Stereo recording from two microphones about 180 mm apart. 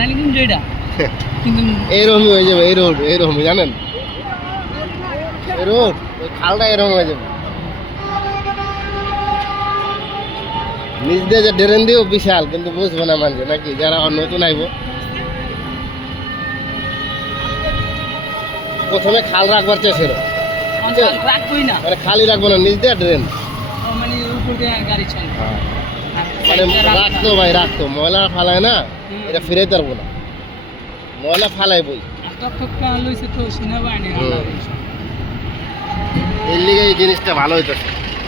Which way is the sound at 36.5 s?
25° left (ahead or behind).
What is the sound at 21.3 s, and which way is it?
Speech, 60° left (ahead or behind).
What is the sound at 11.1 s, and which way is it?
Speech, 25° left (ahead or behind).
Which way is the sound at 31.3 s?
40° left (ahead or behind).